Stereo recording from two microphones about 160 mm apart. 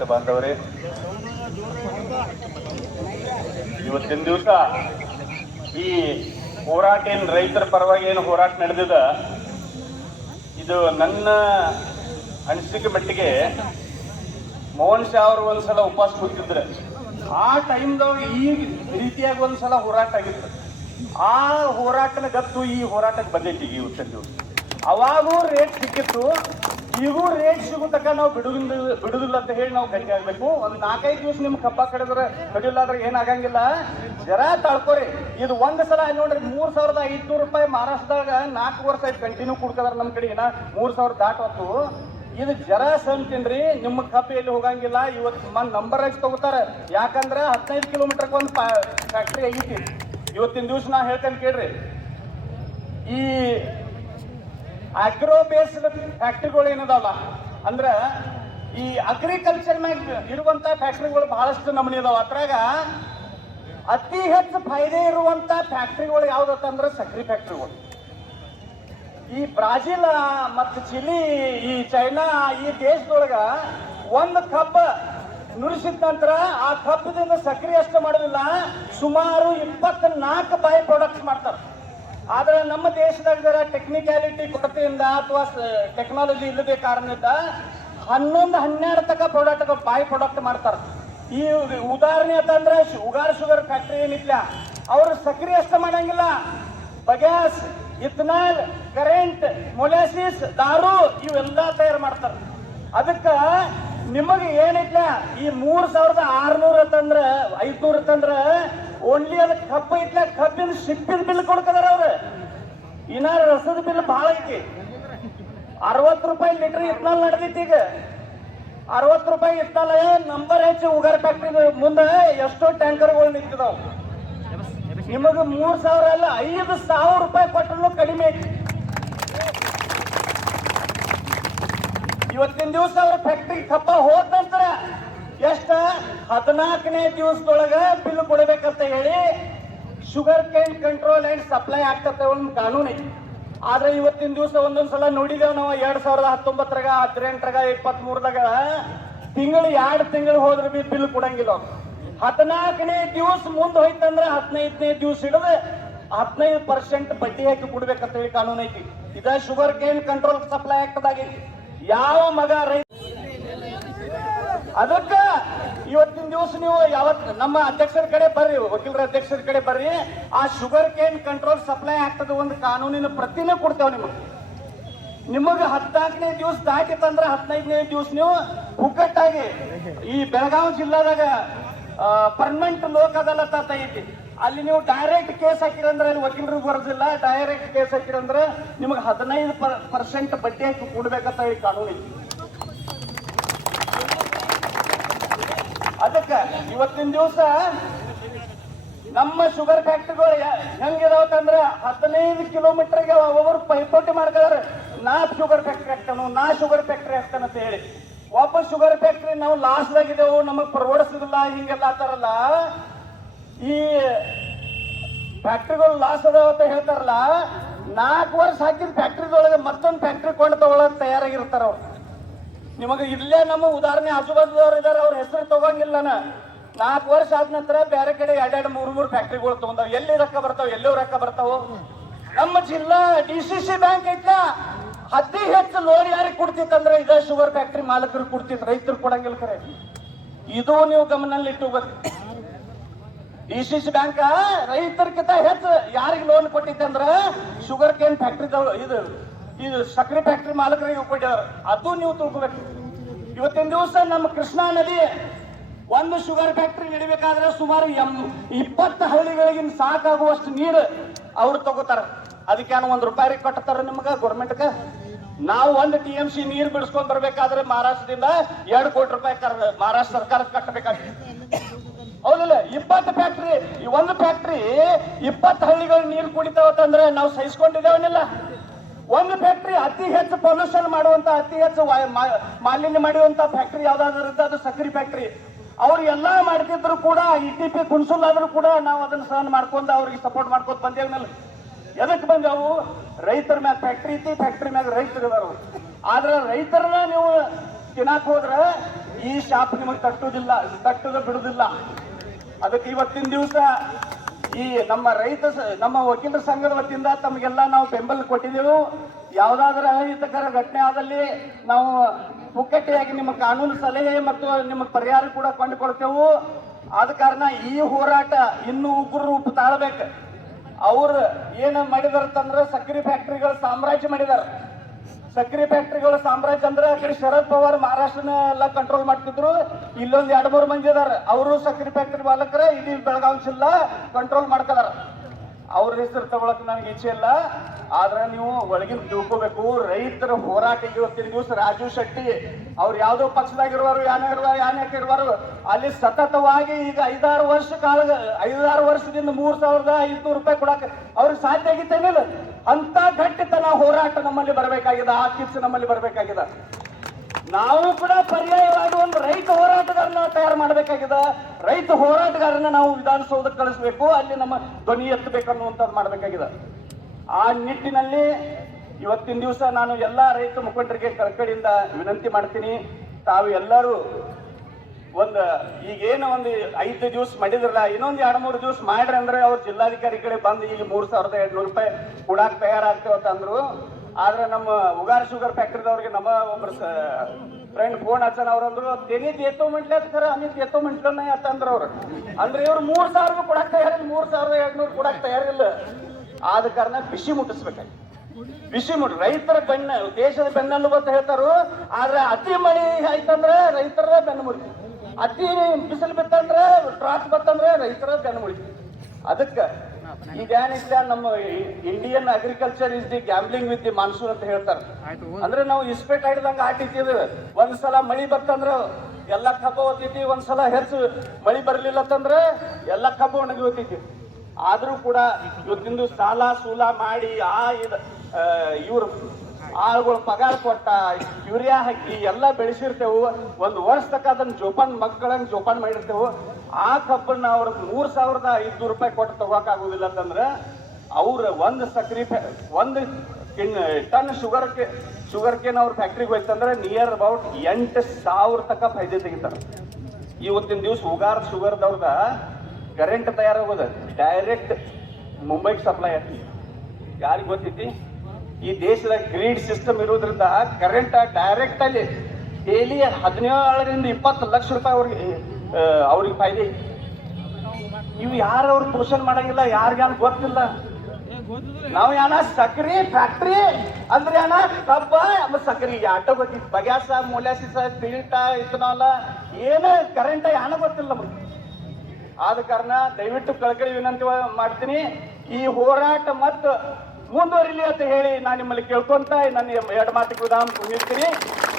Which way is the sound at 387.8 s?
5° right (ahead or behind).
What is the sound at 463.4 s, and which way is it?
Speech, 5° right (ahead or behind).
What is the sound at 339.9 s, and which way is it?
A man's voice, 15° right (ahead or behind).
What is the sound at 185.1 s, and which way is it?
A man's voice, 10° right (ahead or behind).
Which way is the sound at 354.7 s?
15° right (ahead or behind).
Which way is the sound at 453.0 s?
5° right (ahead or behind).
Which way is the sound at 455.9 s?
5° right (ahead or behind).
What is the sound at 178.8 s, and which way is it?
A man's voice, centre (ahead or behind).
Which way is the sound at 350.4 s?
15° right (ahead or behind).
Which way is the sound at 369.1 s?
10° right (ahead or behind).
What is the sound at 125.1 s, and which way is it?
A man's voice, 10° right (ahead or behind).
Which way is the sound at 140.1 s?
15° right (ahead or behind).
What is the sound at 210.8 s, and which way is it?
A man's voice, 10° right (ahead or behind).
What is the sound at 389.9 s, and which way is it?
A man's voice, 15° right (ahead or behind).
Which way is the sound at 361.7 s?
10° left (ahead or behind).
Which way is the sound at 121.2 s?
10° right (ahead or behind).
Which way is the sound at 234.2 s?
Centre (ahead or behind).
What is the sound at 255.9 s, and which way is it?
A man's voice, 40° right (ahead or behind).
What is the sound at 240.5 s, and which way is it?
A woman's voice, centre (ahead or behind).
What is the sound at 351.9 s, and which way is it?
A man's voice, 15° right (ahead or behind).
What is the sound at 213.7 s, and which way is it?
A man's voice, 10° right (ahead or behind).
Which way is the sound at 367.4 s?
10° left (ahead or behind).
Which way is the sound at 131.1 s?
50° left (ahead or behind).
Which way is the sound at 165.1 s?
Centre (ahead or behind).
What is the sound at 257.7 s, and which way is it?
A man's voice, 40° right (ahead or behind).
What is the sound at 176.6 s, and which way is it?
A man's voice, 10° right (ahead or behind).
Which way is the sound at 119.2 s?
10° right (ahead or behind).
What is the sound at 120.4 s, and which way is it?
A man's voice, 15° left (ahead or behind).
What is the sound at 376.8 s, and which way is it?
A man's voice, 5° right (ahead or behind).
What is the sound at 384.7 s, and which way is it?
A man's voice, 10° right (ahead or behind).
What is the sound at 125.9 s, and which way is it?
A man's voice, 10° left (ahead or behind).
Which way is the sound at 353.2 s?
10° left (ahead or behind).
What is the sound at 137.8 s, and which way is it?
A man's voice, 10° right (ahead or behind).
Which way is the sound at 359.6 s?
15° right (ahead or behind).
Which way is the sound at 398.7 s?
Centre (ahead or behind).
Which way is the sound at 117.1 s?
10° right (ahead or behind).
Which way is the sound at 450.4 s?
Centre (ahead or behind).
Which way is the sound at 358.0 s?
15° right (ahead or behind).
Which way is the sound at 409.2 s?
10° right (ahead or behind).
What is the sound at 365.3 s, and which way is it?
A man's voice, 10° right (ahead or behind).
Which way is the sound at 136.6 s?
10° left (ahead or behind).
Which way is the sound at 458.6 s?
Centre (ahead or behind).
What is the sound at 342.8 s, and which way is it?
A man's voice, 5° left (ahead or behind).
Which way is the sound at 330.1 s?
5° left (ahead or behind).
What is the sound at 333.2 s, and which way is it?
A man's voice, 15° right (ahead or behind).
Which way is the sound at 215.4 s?
5° right (ahead or behind).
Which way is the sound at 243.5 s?
Centre (ahead or behind).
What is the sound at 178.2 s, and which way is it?
A man's voice, 15° left (ahead or behind).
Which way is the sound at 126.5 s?
10° right (ahead or behind).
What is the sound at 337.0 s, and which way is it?
A man's voice, 5° left (ahead or behind).